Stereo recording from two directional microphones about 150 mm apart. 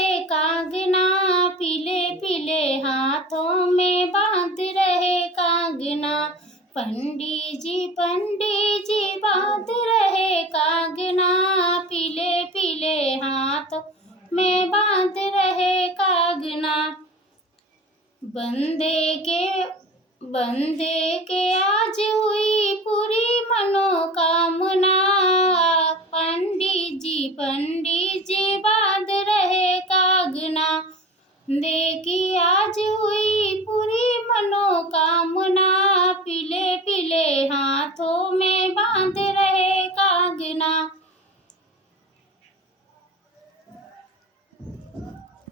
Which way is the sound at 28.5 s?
45° left (ahead or behind).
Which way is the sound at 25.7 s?
40° left (ahead or behind).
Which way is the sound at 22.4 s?
45° left (ahead or behind).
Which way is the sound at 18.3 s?
40° left (ahead or behind).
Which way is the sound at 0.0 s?
45° left (ahead or behind).